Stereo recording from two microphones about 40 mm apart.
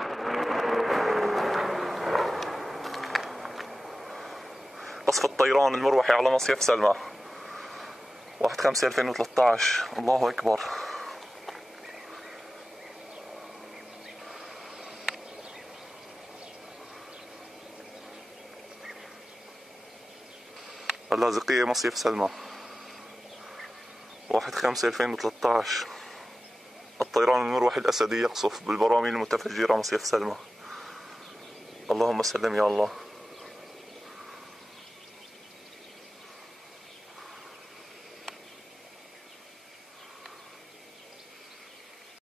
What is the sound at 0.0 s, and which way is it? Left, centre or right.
Vehicle, centre.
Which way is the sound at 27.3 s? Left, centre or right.
Centre.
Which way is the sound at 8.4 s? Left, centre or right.
Centre.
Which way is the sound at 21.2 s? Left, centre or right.
Centre.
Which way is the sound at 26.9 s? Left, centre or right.
Centre.